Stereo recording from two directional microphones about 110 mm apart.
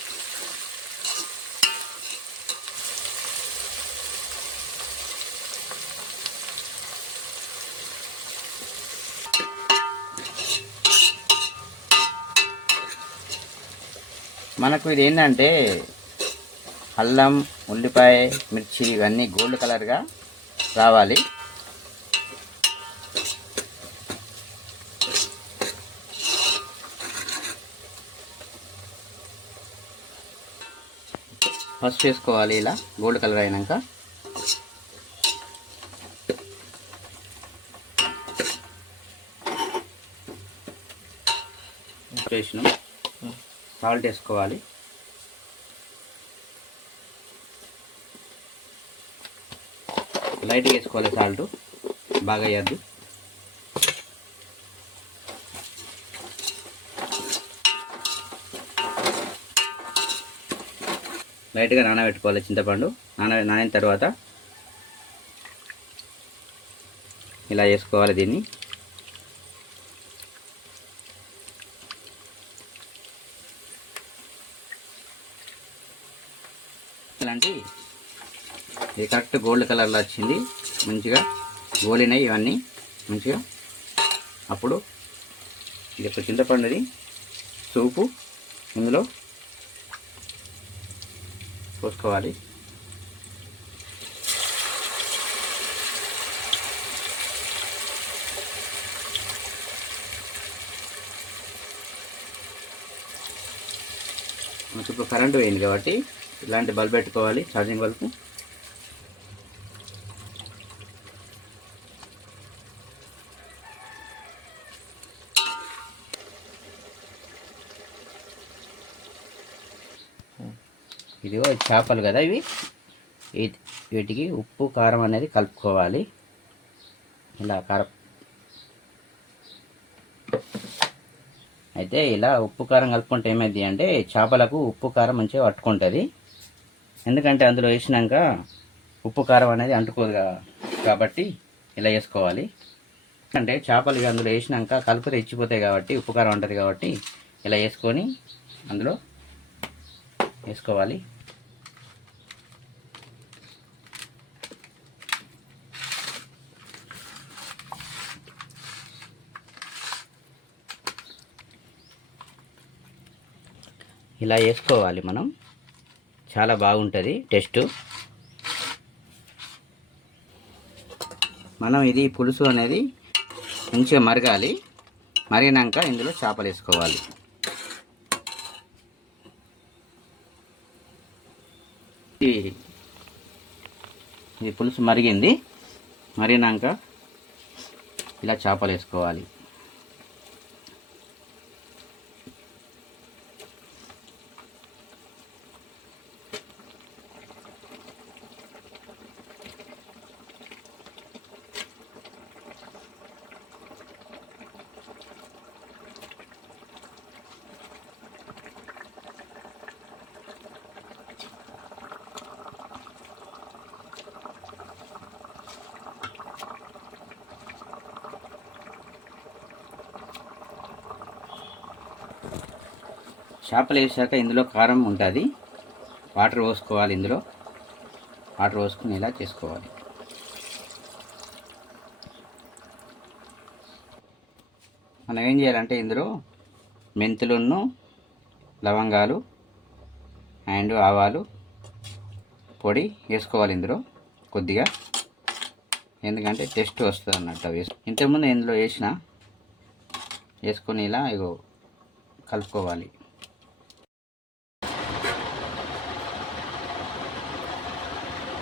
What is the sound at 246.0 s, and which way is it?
Speech, 40° left (ahead or behind).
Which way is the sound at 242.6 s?
40° left (ahead or behind).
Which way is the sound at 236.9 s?
50° left (ahead or behind).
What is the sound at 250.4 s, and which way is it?
Speech, 30° left (ahead or behind).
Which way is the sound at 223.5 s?
60° left (ahead or behind).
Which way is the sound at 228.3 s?
60° left (ahead or behind).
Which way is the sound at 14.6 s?
20° left (ahead or behind).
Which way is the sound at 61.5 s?
90° left.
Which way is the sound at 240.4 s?
40° left (ahead or behind).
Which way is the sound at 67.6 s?
55° left (ahead or behind).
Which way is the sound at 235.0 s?
40° left (ahead or behind).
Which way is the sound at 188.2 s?
60° left (ahead or behind).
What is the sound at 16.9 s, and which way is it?
Speech, 30° left (ahead or behind).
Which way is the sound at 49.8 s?
40° left (ahead or behind).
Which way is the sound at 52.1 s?
50° left (ahead or behind).